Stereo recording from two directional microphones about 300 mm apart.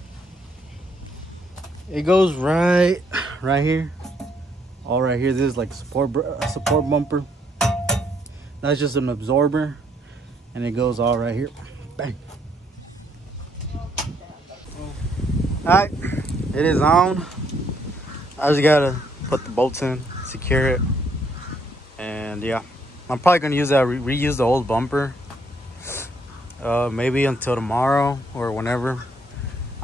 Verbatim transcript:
It goes right, right here. All right here. This is like support, a support bumper. That's just an absorber, and it goes all right here. Bang. All right, it is on. I just gotta put the bolts in, secure it, and yeah, I'm probably gonna use that, re reuse the old bumper. Uh, maybe until tomorrow or whenever.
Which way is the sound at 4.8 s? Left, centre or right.
Right.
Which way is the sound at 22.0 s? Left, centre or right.
Centre.